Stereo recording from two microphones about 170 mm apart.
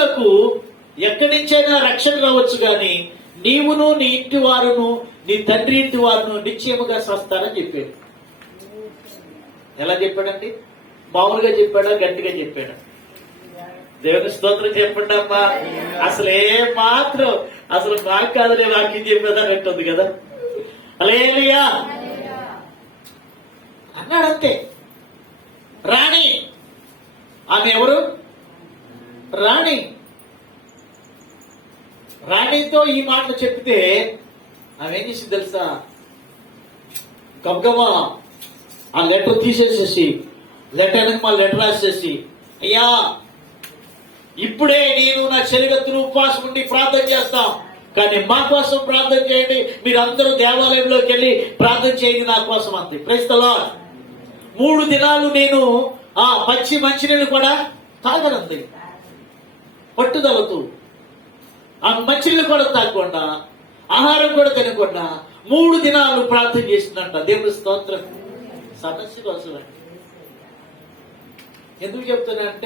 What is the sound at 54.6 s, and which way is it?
A man's voice, 40° left (ahead or behind).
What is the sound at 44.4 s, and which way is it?
Speech, 35° left (ahead or behind).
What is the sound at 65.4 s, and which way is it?
A man's voice, 35° left (ahead or behind).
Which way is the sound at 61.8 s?
35° left (ahead or behind).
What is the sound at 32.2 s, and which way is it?
A man's voice, 35° left (ahead or behind).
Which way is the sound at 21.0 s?
35° left (ahead or behind).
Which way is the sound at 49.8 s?
35° left (ahead or behind).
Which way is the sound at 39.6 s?
35° left (ahead or behind).